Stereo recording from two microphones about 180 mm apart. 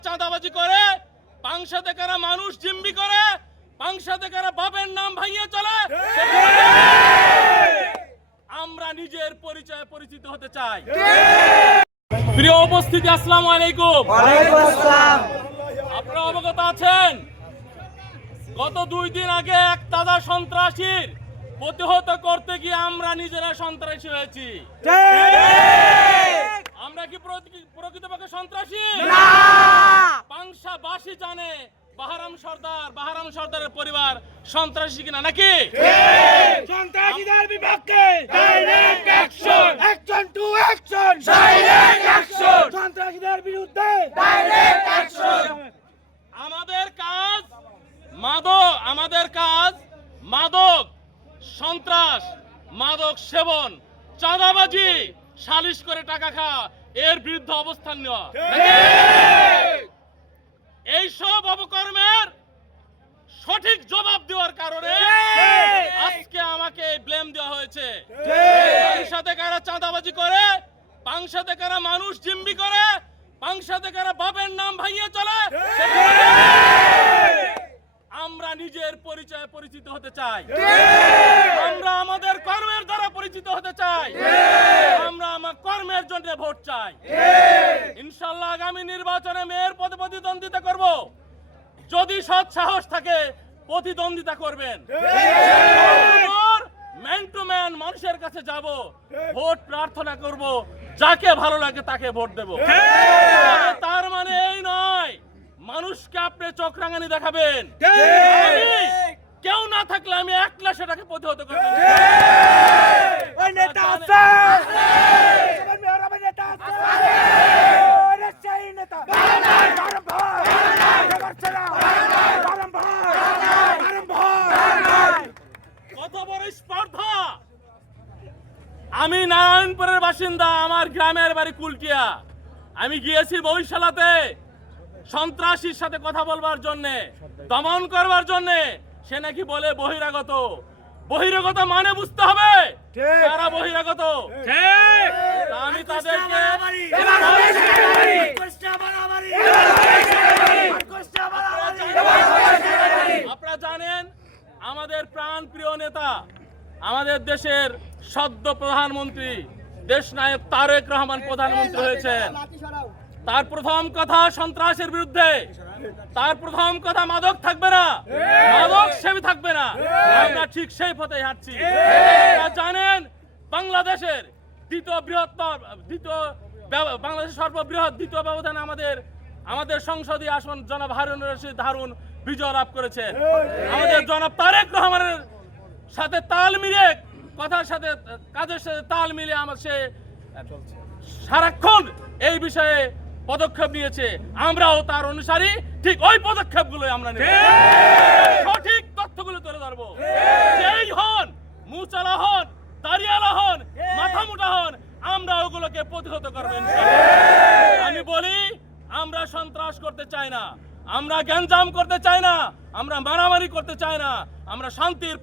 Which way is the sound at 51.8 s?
20° left (ahead or behind).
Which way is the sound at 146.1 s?
80° left.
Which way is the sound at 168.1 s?
70° left (ahead or behind).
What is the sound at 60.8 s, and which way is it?
A man's voice, 15° left (ahead or behind).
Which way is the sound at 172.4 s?
10° left (ahead or behind).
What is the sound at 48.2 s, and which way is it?
Speech, 15° left (ahead or behind).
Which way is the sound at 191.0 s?
10° left (ahead or behind).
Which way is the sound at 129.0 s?
10° left (ahead or behind).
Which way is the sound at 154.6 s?
5° left (ahead or behind).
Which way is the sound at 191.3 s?
10° left (ahead or behind).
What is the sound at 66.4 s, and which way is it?
A man's voice, 20° left (ahead or behind).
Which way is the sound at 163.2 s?
10° left (ahead or behind).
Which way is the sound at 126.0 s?
30° right (ahead or behind).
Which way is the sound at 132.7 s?
5° left (ahead or behind).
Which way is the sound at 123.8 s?
65° right (ahead or behind).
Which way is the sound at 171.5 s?
70° left (ahead or behind).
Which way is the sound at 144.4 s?
60° right (ahead or behind).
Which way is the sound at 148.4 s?
75° left (ahead or behind).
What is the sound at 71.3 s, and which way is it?
Speech, 5° left (ahead or behind).